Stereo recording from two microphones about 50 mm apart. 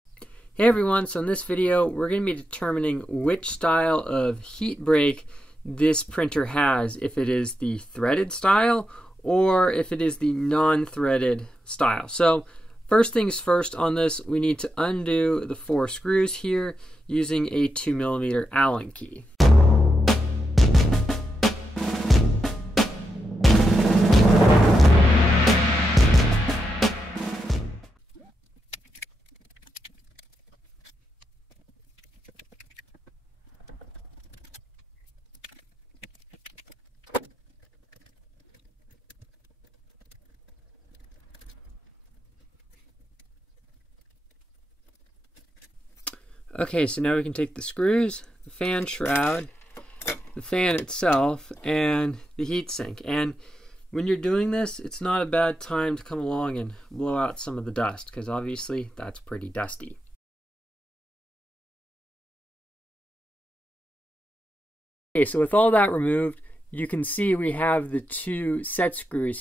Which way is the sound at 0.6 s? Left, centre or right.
Left.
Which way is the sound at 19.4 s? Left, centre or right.
Centre.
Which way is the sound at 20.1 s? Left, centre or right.
Centre.